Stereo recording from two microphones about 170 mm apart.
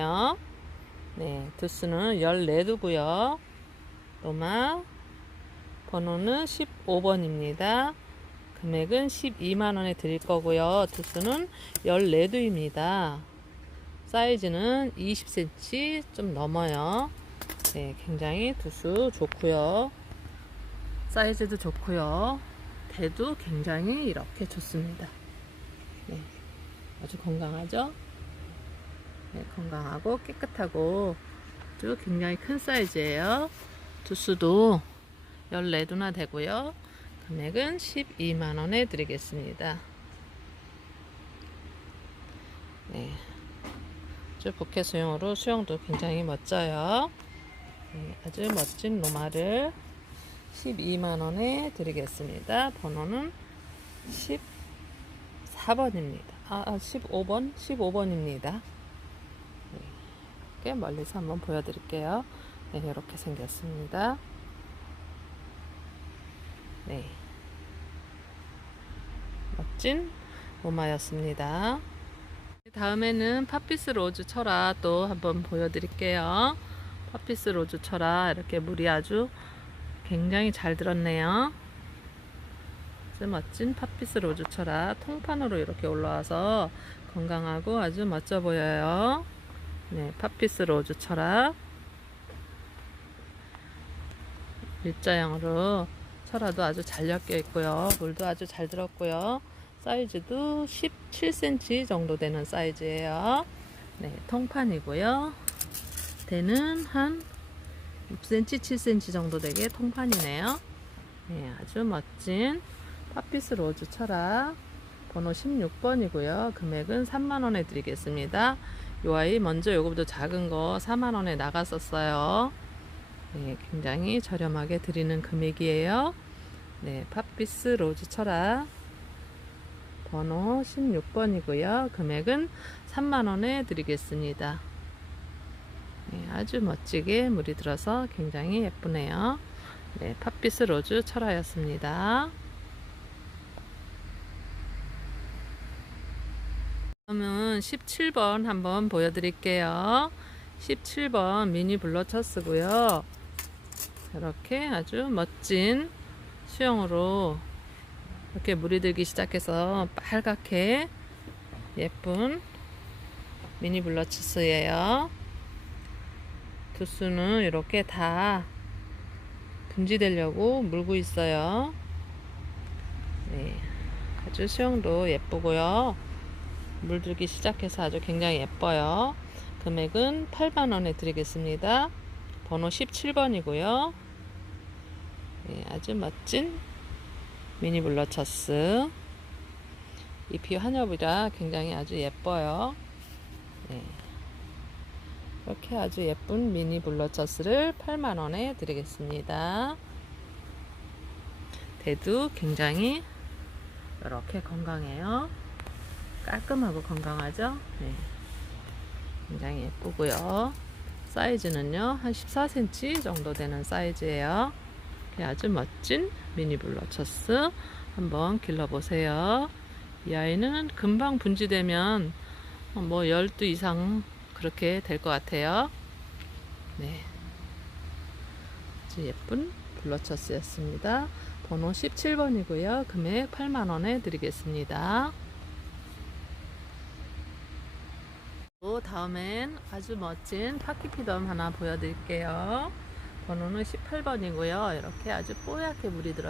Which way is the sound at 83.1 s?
10° right (ahead or behind).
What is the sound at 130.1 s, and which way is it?
Speech, 15° left (ahead or behind).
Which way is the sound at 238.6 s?
Centre (ahead or behind).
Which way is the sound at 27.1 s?
30° right (ahead or behind).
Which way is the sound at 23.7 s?
15° right (ahead or behind).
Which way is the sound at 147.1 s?
Centre (ahead or behind).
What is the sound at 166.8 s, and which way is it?
Speech, 5° right (ahead or behind).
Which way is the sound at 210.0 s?
Centre (ahead or behind).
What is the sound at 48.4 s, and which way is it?
Speech, centre (ahead or behind).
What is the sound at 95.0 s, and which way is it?
Speech, centre (ahead or behind).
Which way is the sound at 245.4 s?
15° right (ahead or behind).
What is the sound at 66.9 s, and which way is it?
Speech, 5° right (ahead or behind).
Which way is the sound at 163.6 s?
Centre (ahead or behind).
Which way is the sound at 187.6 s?
5° left (ahead or behind).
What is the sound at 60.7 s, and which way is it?
Speech, 5° right (ahead or behind).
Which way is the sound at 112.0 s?
5° right (ahead or behind).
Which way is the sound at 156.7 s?
Centre (ahead or behind).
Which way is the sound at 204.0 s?
5° right (ahead or behind).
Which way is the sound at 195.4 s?
15° left (ahead or behind).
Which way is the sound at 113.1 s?
15° left (ahead or behind).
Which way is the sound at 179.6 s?
10° left (ahead or behind).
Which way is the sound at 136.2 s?
Centre (ahead or behind).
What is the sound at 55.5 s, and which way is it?
Speech, 15° right (ahead or behind).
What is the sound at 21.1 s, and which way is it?
Speech, 15° right (ahead or behind).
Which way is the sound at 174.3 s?
5° right (ahead or behind).